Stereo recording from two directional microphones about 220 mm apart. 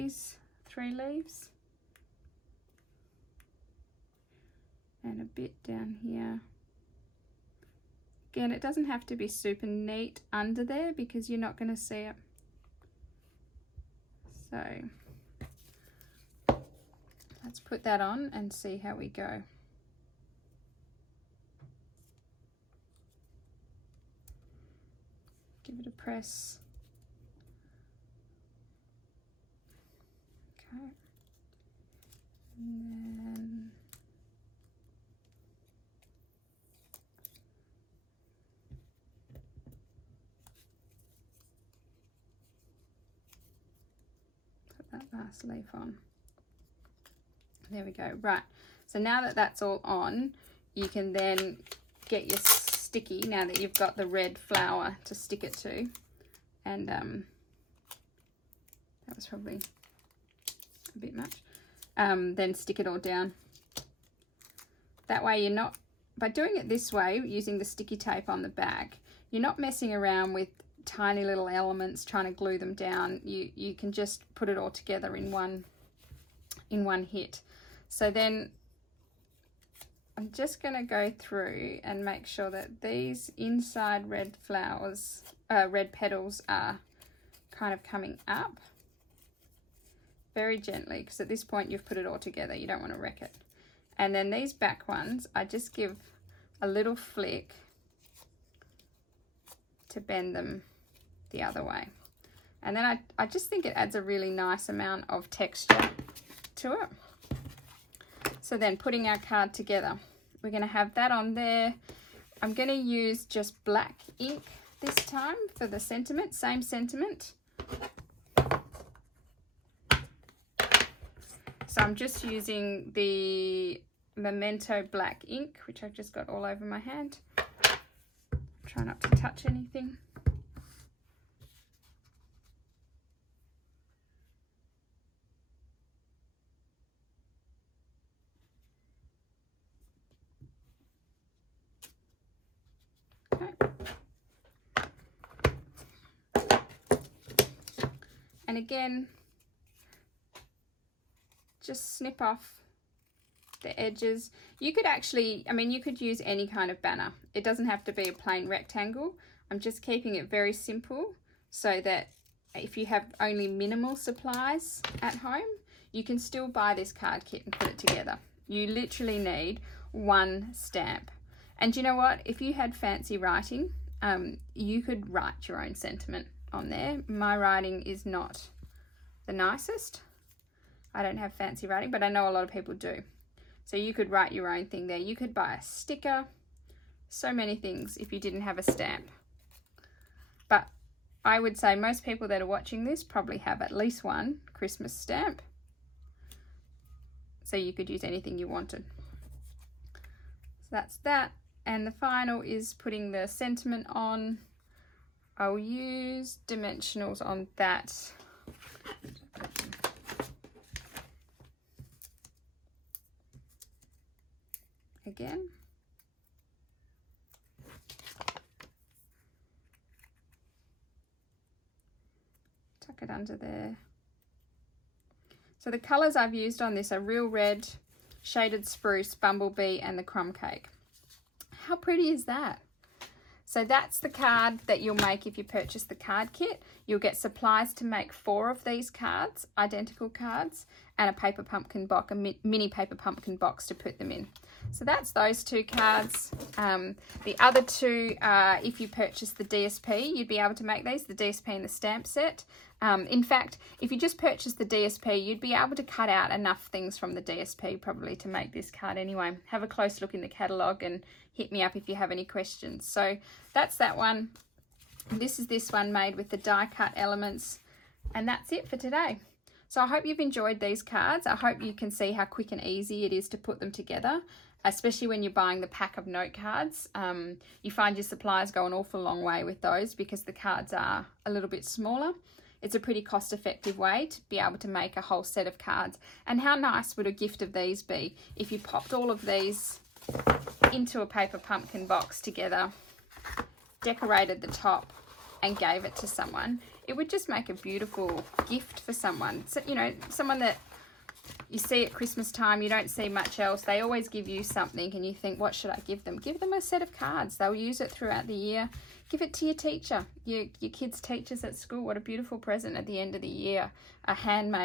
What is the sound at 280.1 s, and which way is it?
A woman's voice, 5° left (ahead or behind).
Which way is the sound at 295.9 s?
5° left (ahead or behind).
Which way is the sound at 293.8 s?
15° left (ahead or behind).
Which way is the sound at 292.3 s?
5° left (ahead or behind).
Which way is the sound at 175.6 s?
5° left (ahead or behind).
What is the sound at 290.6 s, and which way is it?
A woman's voice, 5° left (ahead or behind).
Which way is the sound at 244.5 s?
15° left (ahead or behind).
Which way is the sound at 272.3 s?
20° left (ahead or behind).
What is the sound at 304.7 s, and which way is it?
Speech, 20° left (ahead or behind).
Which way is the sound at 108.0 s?
5° left (ahead or behind).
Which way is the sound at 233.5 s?
20° left (ahead or behind).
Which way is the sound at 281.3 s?
20° left (ahead or behind).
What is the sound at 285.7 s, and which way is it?
Speech, 5° left (ahead or behind).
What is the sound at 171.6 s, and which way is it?
Speech, 15° left (ahead or behind).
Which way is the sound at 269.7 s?
15° left (ahead or behind).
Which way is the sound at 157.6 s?
20° left (ahead or behind).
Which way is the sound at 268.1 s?
5° left (ahead or behind).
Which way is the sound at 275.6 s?
5° left (ahead or behind).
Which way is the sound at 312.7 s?
15° left (ahead or behind).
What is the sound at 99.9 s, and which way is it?
Speech, 15° left (ahead or behind).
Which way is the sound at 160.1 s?
20° left (ahead or behind).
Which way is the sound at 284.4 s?
20° left (ahead or behind).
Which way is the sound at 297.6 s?
5° left (ahead or behind).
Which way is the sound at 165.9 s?
25° left (ahead or behind).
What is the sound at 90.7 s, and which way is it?
Speech, 15° left (ahead or behind).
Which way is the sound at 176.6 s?
15° left (ahead or behind).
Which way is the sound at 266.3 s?
20° left (ahead or behind).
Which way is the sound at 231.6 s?
20° left (ahead or behind).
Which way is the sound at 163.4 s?
20° left (ahead or behind).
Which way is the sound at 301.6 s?
5° left (ahead or behind).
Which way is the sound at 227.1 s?
15° left (ahead or behind).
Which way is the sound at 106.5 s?
15° left (ahead or behind).